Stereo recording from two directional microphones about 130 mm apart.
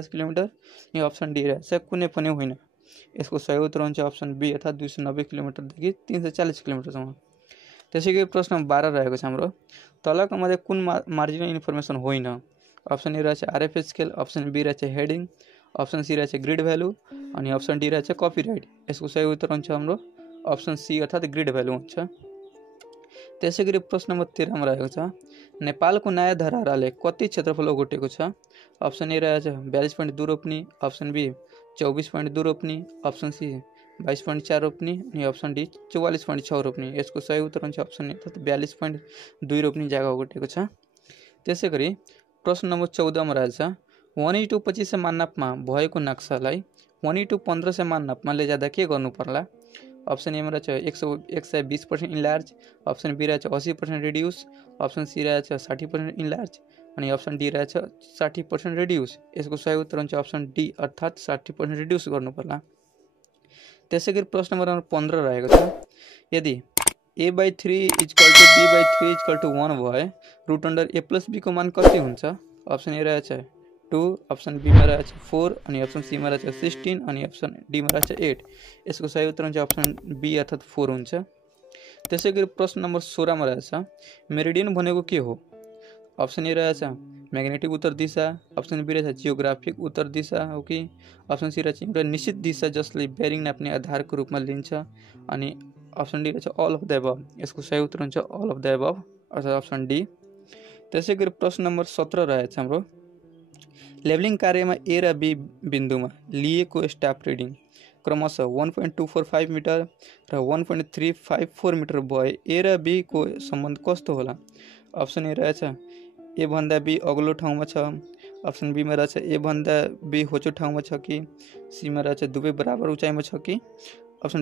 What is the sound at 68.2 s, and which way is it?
Speech, centre (ahead or behind).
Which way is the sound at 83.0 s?
40° right (ahead or behind).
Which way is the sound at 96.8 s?
15° right (ahead or behind).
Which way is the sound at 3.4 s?
35° right (ahead or behind).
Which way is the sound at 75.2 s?
45° right (ahead or behind).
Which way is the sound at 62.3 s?
40° right (ahead or behind).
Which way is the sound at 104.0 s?
40° right (ahead or behind).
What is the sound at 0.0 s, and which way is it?
Speech, 30° right (ahead or behind).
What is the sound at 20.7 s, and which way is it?
Speech, 30° right (ahead or behind).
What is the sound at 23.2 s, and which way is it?
Speech, 35° right (ahead or behind).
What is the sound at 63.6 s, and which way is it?
Speech, 35° right (ahead or behind).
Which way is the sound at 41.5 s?
30° right (ahead or behind).